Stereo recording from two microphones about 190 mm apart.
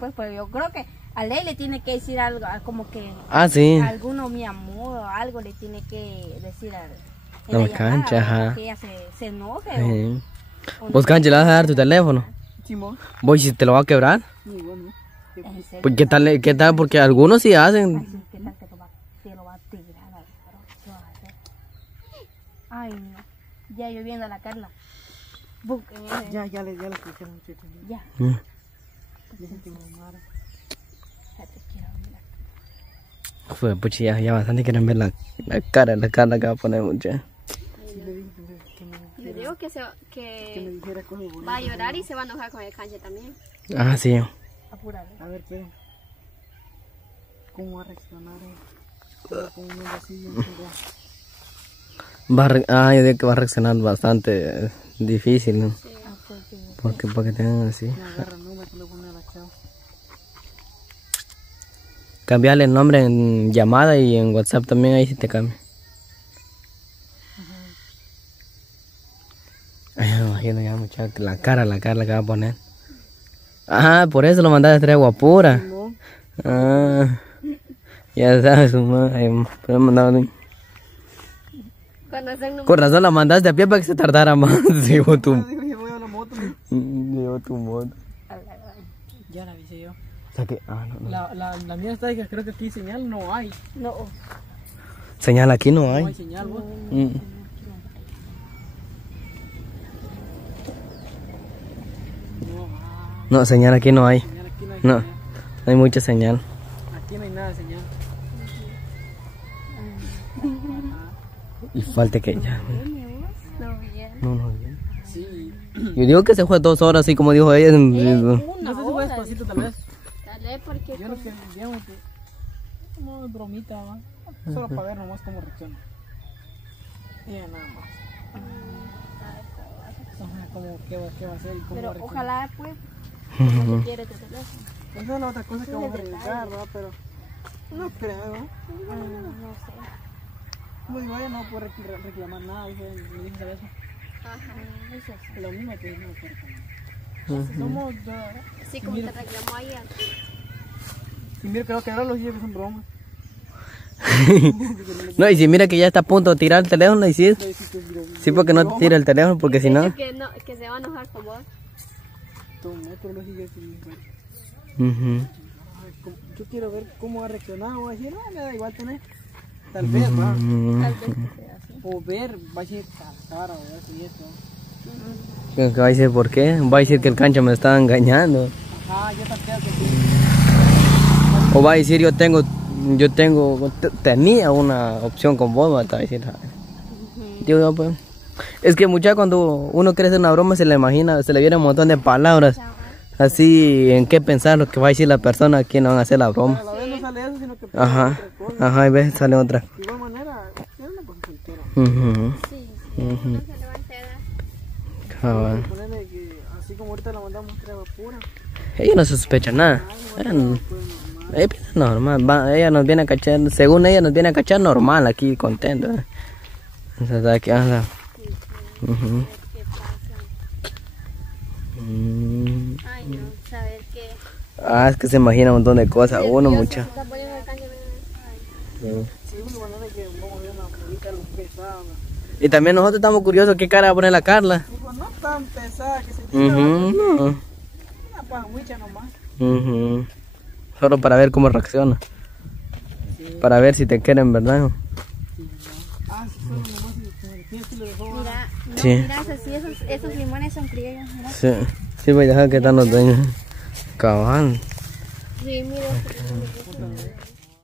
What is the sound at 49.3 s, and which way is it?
Speech, 5° left (ahead or behind).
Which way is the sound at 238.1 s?
15° right (ahead or behind).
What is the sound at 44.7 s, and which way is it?
Speech, 20° left (ahead or behind).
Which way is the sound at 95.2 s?
10° left (ahead or behind).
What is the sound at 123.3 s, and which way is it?
Speech, 30° right (ahead or behind).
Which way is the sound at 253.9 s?
Centre (ahead or behind).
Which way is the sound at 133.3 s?
Centre (ahead or behind).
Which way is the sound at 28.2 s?
15° right (ahead or behind).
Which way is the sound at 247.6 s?
10° right (ahead or behind).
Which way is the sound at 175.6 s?
25° left (ahead or behind).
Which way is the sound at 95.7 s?
35° left (ahead or behind).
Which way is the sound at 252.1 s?
15° right (ahead or behind).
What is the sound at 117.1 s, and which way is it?
Speech, centre (ahead or behind).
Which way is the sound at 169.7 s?
20° right (ahead or behind).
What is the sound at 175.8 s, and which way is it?
Speech, 10° left (ahead or behind).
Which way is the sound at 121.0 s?
20° right (ahead or behind).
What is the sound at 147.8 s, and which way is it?
Speech, 35° right (ahead or behind).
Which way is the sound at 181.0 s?
10° left (ahead or behind).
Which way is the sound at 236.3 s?
Centre (ahead or behind).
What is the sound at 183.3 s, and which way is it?
Speech, 20° left (ahead or behind).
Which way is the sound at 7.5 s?
10° right (ahead or behind).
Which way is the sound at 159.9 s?
10° left (ahead or behind).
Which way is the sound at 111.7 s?
25° left (ahead or behind).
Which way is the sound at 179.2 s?
40° left (ahead or behind).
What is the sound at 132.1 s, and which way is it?
Speech, 15° left (ahead or behind).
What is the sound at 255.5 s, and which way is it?
Speech, 5° left (ahead or behind).